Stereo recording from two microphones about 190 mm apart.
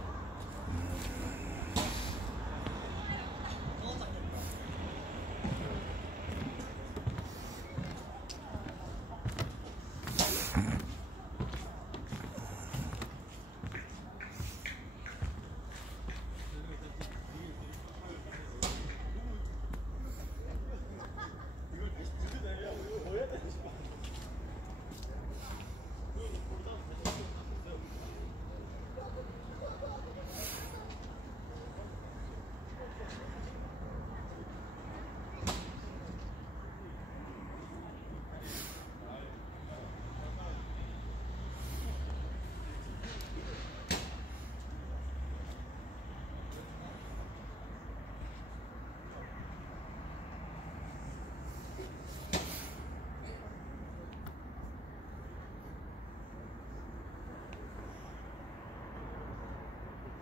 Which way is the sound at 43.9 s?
55° left (ahead or behind).